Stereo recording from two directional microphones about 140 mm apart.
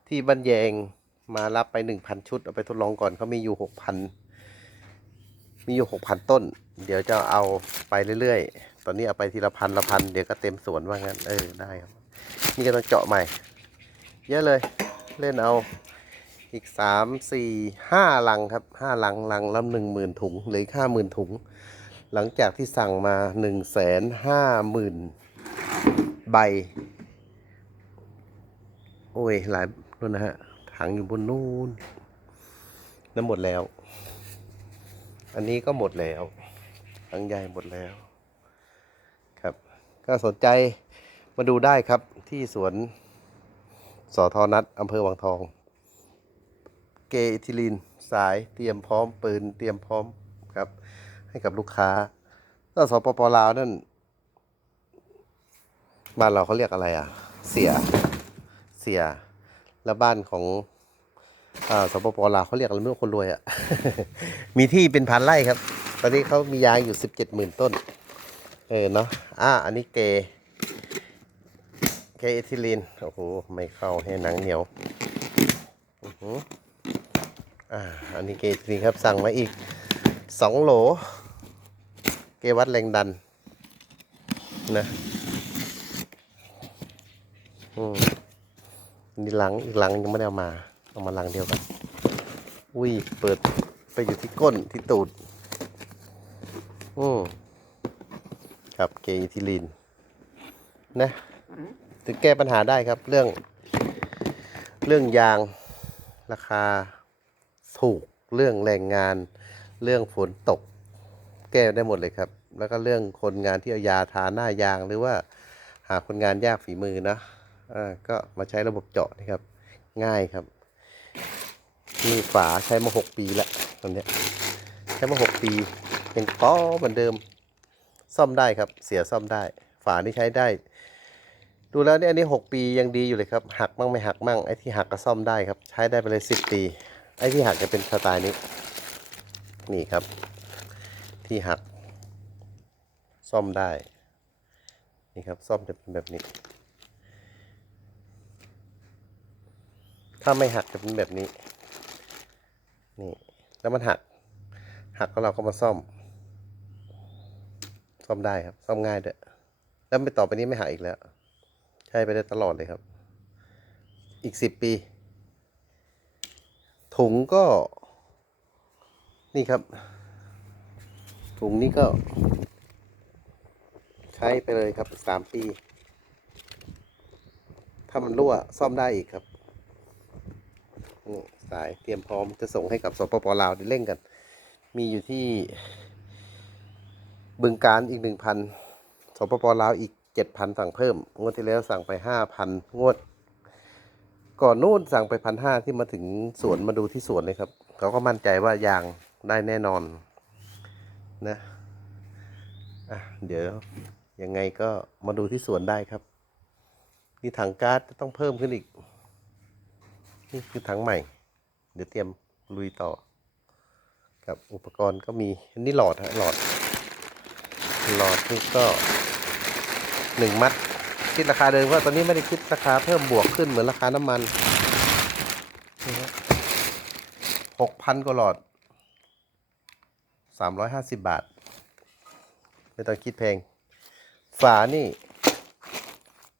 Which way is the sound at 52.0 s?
35° left (ahead or behind).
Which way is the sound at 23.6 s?
10° left (ahead or behind).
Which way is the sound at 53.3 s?
40° left (ahead or behind).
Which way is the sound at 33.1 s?
45° left (ahead or behind).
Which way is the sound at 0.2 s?
5° right (ahead or behind).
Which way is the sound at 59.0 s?
35° left (ahead or behind).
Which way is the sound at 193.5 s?
20° left (ahead or behind).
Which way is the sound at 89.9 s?
25° left (ahead or behind).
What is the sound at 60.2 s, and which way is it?
Speech, 50° left (ahead or behind).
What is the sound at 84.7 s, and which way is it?
Speech, 25° left (ahead or behind).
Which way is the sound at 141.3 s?
30° left (ahead or behind).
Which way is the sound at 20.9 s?
5° left (ahead or behind).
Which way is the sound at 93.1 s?
30° left (ahead or behind).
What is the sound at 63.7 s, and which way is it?
Speech, 35° left (ahead or behind).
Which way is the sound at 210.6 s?
25° left (ahead or behind).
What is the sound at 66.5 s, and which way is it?
Speech, 35° left (ahead or behind).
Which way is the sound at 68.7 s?
45° left (ahead or behind).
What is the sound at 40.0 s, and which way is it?
Speech, 50° left (ahead or behind).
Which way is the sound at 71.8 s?
20° left (ahead or behind).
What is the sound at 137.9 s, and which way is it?
Speech, 10° left (ahead or behind).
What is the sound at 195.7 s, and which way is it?
Speech, 30° left (ahead or behind).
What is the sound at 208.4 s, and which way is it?
Speech, 15° left (ahead or behind).